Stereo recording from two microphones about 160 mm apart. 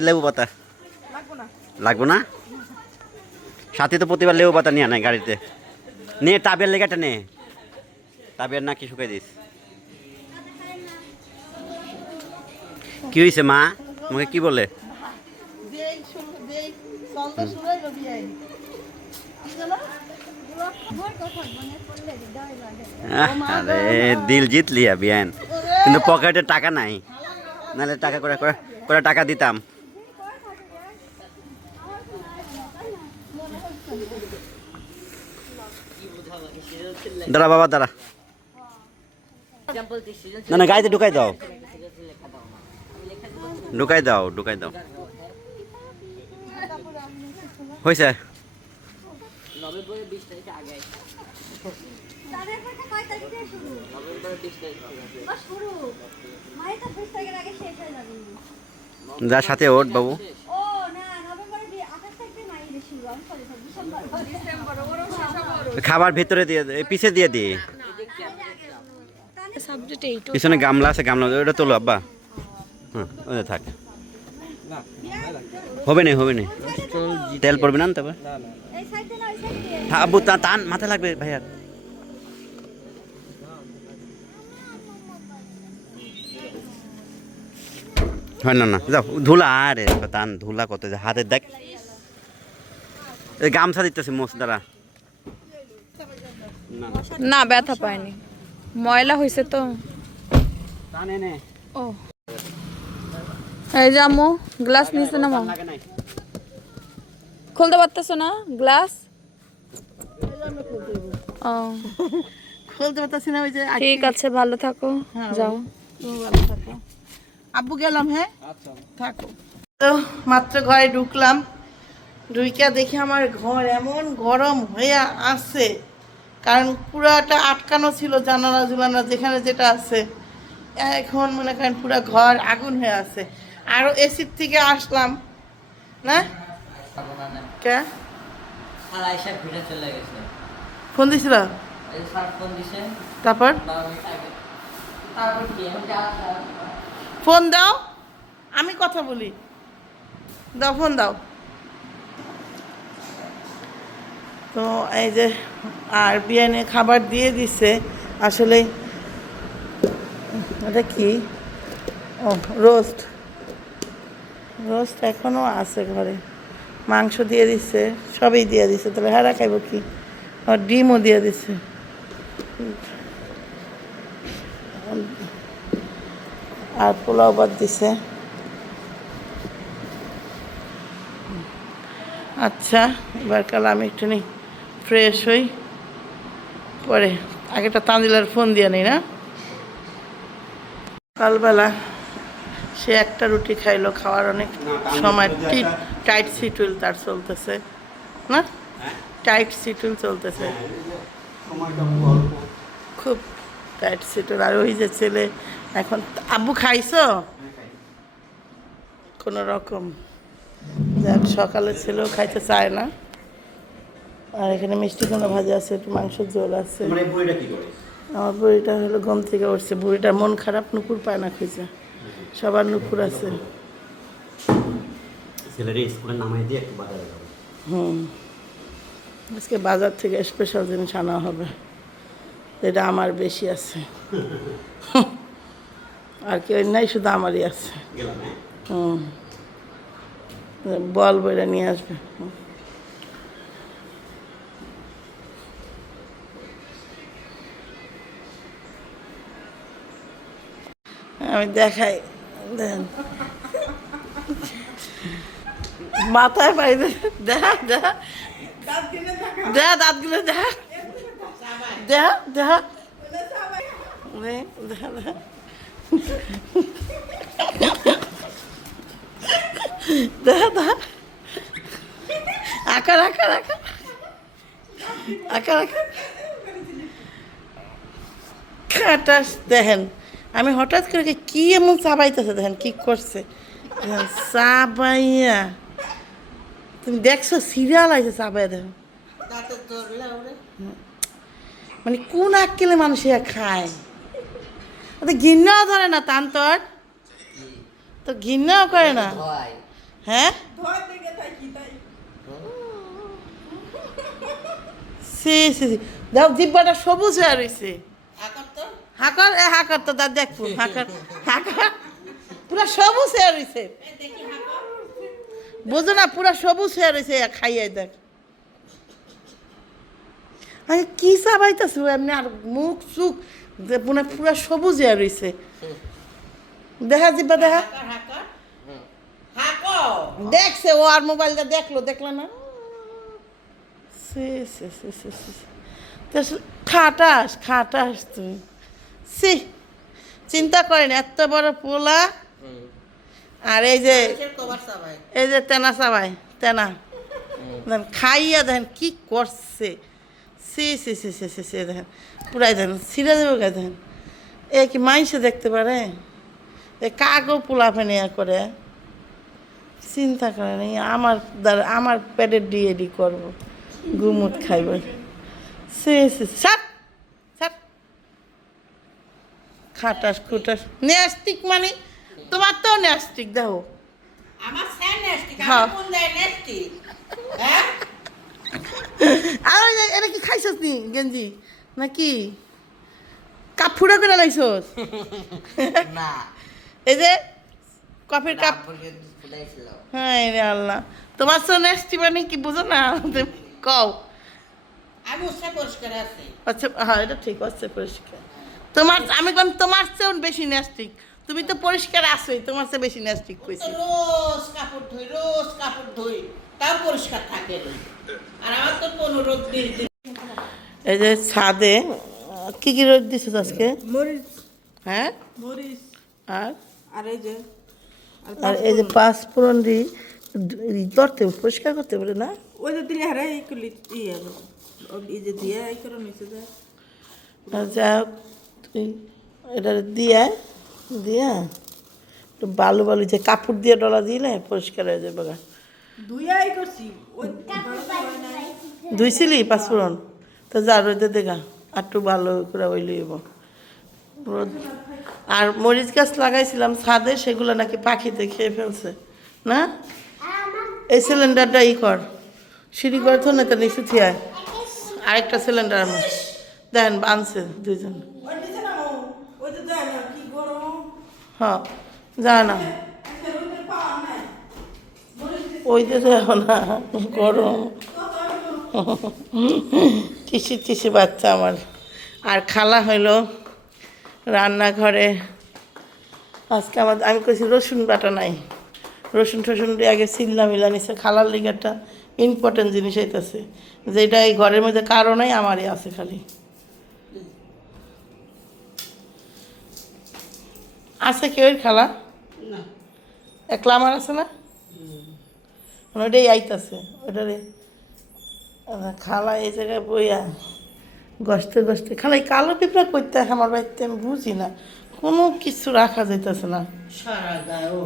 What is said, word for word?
লেবু পাতা লাগবো না? সাথে তো প্রতিবার লেবু পাতা নিয়ে নাই গাড়িতে। নে টাবের লেগাটা নে, টাবের না কি শুকাই দিস। কি হয়েছে মা, তোমাকে কি বলে? আরে দিল জিত লিয়া বিয়ান, কিন্তু পকেটে টাকা নাই, নাহলে টাকা করে করে টাকা দিতাম। দাঁড়া বাবা দাঁড়া, না না গাড়িতে ঢুকাই দাও, ঢুকাই দাও ঢুকাই দাও। হয়েছে যার সাথে ওঠ বাবু। খাবার ভেতরে দিয়ে পিছে দিয়ে দি, পিছনে গামলা আছে, গামলা ওটা তোলো আব্বা। হ্যাঁ ওটা থাক, হবে না হবে না, তেল পড়বে না তবে। আব্বু টান মাথা লাগবে ভাইয়া। হয় না না যাও, ধুলা আরে টান, ধুলা কত হাতের দেখ, গামছা দিতেছে মোস দ্বারা। না ব্যথা পায়নি, ময়লা হয়েছে তো। ও এই যে আম্মু গ্লাস নিচে নামো, খুলতে পারতেছো না গ্লাস? ও খুলতে পারতেছি না, ওই যে। ঠিক আছে ভালো থাকো, যাও ভালো থাকো। আব্বু গেলাম, হ্যাঁ থাকো। তো মাত্র ঘরে ঢুকলাম, ঢুইকা দেখি আমার ঘর এমন গরম হয়ে আছে, কারণ পুরাটা আটকানো ছিল জানালা জুলানা যেখানে যেটা আছে। এখন মনে করেন পুরো ঘর আগুন হয়ে আছে। আরও এসির থেকে আসলাম না, কে ফোন দিছিল, তারপর ফোন দাও, আমি কথা বলি, দাও ফোন দাও। তো এই যে আর বিয়ানে খাবার দিয়ে দিছে। আসলে এটা কি, ও রোস্ট, রোস্ট এখনও আছে ঘরে, মাংস দিয়ে দিছে, সবই দিয়ে দিছে। তাহলে হারা খাইব কি, আর ডিমও দিয়ে দিছে। আর পোলাও বাদ দিছে। আচ্ছা এবার কাল আমি একটু নি ফ্রেশ হই, পরে আগেটা তানজিলার ফোন দিয়ে নেই না। কালবেলা সে একটা রুটি খাইলো, খাওয়ার অনেক সময় টাইট শিডিউল তার চলতেছে না, টাইট শিডিউল চলতেছে, খুব টাইট শিডিউল। আর ওই যে ছেলে এখন, আব্বু খাইছো কোনো রকম, যাক সকালে ছেলেও খাইতে চায় না। আর এখানে মিষ্টি কোনো ভাজা আছে, একটু মাংসের ঝোল আছে। আমার বুড়িটা হলো ঘুম থেকে উঠছে, বুড়িটার মন খারাপ, নুপুর পায় না খুঁজে, সবার নুপুর আছে। হুম আজকে বাজার থেকে স্পেশাল জিনিস আনা হবে, এটা আমার বেশি আছে, আর কেউ নাই, শুধু আমারই আছে। হুম বল বইটা নিয়ে আসবে। আমি দেখাই, দেখেন মাথায় পাই, দেখা দেখা দেখা দাঁতগুলো দেখা দেখা দেখা দেখা দেখা দাদা আঁকা রাখা রাখা আঁকা রাখা খাটা দেখেন আমি হঠাৎ করে কি এমন চাবাইতেছে দেখেন কি করছে চাবাইয়া তুমি দেখছো সিরিয়াল আছে চাবাইয়া দেখেন মানে কোন আক্কেলে মানুষ খায় তো ঘৃণাও ধরে না তান তোর তো ঘৃণাও করে না হ্যাঁ সি সি দেখ জিব্বাটা সবুজ হয়ে রয়েছে হাকার এ হাকার তো তার দেখবো হাকার হাকার পুরা সবুজ হয়ে রয়েছে বুঝো না পুরা সবুজ হয়ে রয়েছে খাইয়ে দেখ আরে কি চাবাইতেছে এমনি আর মুখ চুখ পুরা পুরা সবুজ হয়ে রয়েছে দেখা জিব্বা দেখা দেখছে ও আর মোবাইলটা দেখলো দেখলো না খাটাস খাটাস তুমি সি চিন্তা করেন এত বড় পোলা আর এই যে এই যে তেনা চাবাই তেনা খাইয়া দেখেন কি করছে C C C C C C দেখেন পুরাই দেখেন ছিঁড়ে দেবো গায়ে দেখেন এ কি মাইসে দেখতে পারে এ কাগো পোলা ফেনিয়া করে চিন্তা করেন আমার দ্বারা আমার পেটের ডিএডি করবো গুমুট খাইব সে সাপ সাপ খাটাস খুটাস নেস্টিক মানে তোমার তো নেস্টিক দেখো আমার স্যার নেস্টিক আমার কোন দেয় নেস্টিক হ্যাঁ আর এটা কি খাইছস নি গেঞ্জি নাকি কাপড়া করে লাইছস না এই যে কফির কাপ হ্যাঁ রে আল্লাহ তোমার তো নেস্টি মানে কি বুঝো না কও আমি ওসে পরিষ্কার আছে আচ্ছা হ্যাঁ এটা ঠিক আছে পরিষ্কার তোমার আমি কোন তোমার চেয়ে বেশি নেস্টিক তুমি তো পরিষ্কার আছোই তোমার চেয়ে বেশি নেস্টিক কইছি রোজ কাপড় ধুই রোজ কাপড় ধুই তাও পরিষ্কার থাকে আর আমার তো পনেরো দিন এই যে ছাদে কি কি রোদ দিছিস আজকে মরিচ হ্যাঁ মরিচ আর আর এই যে আর এই যে পাঁচ ফোড়ন দি করতে পরিষ্কার করতে পারে না ওই যে দিলে হারাই কলি ইয়ে এই যে দিয়ে এই করে নিচে যা যা তুই এটা দিয়ে দিয়া একটু বালু বালু যে কাপড় দিয়ে ডলা দিলে পরিষ্কার হয়ে যাবে গা ধুইয়াই করছি ওই ধুইছিলি পাঁচ ফোড়ন তো যা রোদে দেখা আর একটু ভালো করে ওই লইব রোদ আর মরিচ গাছ লাগাইছিলাম ছাদে সেগুলো নাকি পাখিতে খেয়ে ফেলছে না এই সিলিন্ডারটা ই কর সিঁড়ি কর তো না তো নিচে থিয়া আরেকটা সিলিন্ডার দেন বানছে দুইজন হ্যাঁ যা না ওই যে যাও না গরম টিসি টিসি বাচ্চা আমার আর খালা হইলো রান্নাঘরে আজকে আমার আমি কইছি রসুন বাটা নাই রসুন টসুন দিয়ে আগে সিল্লা মিলা নিছে খালার লিগে একটা ইম্পর্টেন্ট জিনিস হইতেছে যেটা এই ঘরের মধ্যে কারো নাই আমারই আছে খালি আছে কেউ খালা না একলা আমার আছে না ওটাই আইতাছে ওটারে খালা এই জায়গায় বইয়া গসতে গসতে খালা এই কালো পিঁপড়া করতে আমার বাড়িতে আমি বুঝি না কোনো কিছু রাখা যাইতেছে না সারা গায়ে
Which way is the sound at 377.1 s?
25° left (ahead or behind).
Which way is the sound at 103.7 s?
25° left (ahead or behind).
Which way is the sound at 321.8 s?
5° right (ahead or behind).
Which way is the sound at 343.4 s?
5° right (ahead or behind).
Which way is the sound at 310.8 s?
15° left (ahead or behind).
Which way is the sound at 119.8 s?
10° left (ahead or behind).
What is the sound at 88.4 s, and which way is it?
A man's voice, 25° left (ahead or behind).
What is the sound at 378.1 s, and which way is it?
A woman's voice, 15° left (ahead or behind).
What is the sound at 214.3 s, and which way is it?
Speech, 5° right (ahead or behind).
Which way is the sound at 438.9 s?
15° left (ahead or behind).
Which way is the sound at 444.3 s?
5° left (ahead or behind).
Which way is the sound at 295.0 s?
20° left (ahead or behind).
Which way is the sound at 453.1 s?
25° right (ahead or behind).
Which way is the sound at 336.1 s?
10° left (ahead or behind).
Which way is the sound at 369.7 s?
Centre (ahead or behind).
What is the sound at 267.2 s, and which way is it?
Dog, centre (ahead or behind).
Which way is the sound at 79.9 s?
10° left (ahead or behind).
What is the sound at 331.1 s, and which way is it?
Speech, 15° right (ahead or behind).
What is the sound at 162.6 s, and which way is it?
Speech, 15° left (ahead or behind).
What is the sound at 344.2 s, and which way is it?
Speech, 25° right (ahead or behind).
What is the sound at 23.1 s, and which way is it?
Speech, 10° left (ahead or behind).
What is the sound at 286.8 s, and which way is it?
A woman's voice, 5° left (ahead or behind).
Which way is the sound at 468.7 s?
5° left (ahead or behind).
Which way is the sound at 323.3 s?
Centre (ahead or behind).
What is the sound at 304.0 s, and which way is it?
Snicker, 40° right (ahead or behind).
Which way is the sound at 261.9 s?
10° right (ahead or behind).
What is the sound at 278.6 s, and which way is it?
A woman's voice, 10° left (ahead or behind).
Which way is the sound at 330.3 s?
20° right (ahead or behind).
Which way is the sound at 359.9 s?
Centre (ahead or behind).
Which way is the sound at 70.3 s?
5° right (ahead or behind).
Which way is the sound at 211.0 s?
20° left (ahead or behind).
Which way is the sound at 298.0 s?
Centre (ahead or behind).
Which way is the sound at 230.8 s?
5° left (ahead or behind).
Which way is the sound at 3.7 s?
5° left (ahead or behind).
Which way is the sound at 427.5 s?
10° left (ahead or behind).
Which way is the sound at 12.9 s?
5° left (ahead or behind).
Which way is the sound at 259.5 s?
5° left (ahead or behind).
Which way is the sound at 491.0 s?
5° left (ahead or behind).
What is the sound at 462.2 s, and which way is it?
A woman's voice, 10° left (ahead or behind).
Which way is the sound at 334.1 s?
5° left (ahead or behind).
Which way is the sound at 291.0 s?
5° left (ahead or behind).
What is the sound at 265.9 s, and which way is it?
A woman's voice, 15° left (ahead or behind).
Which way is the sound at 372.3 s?
5° left (ahead or behind).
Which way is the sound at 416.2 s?
5° left (ahead or behind).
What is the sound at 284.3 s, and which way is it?
A woman's voice, centre (ahead or behind).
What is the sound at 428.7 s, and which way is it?
A woman's voice, 30° left (ahead or behind).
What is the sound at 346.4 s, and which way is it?
A woman's voice, centre (ahead or behind).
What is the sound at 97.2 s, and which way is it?
Speech, centre (ahead or behind).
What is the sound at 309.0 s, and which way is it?
Speech, 30° left (ahead or behind).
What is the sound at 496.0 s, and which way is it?
A woman's voice, 10° left (ahead or behind).